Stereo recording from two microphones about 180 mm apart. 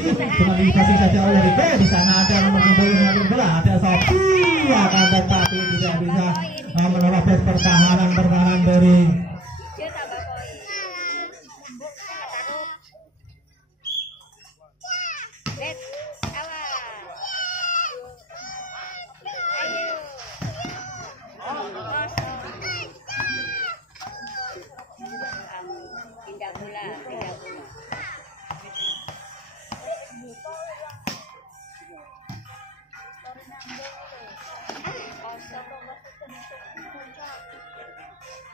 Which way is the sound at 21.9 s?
50° left (ahead or behind).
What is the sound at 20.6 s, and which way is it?
Children playing, 40° left (ahead or behind).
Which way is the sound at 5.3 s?
50° left (ahead or behind).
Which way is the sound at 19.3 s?
40° left (ahead or behind).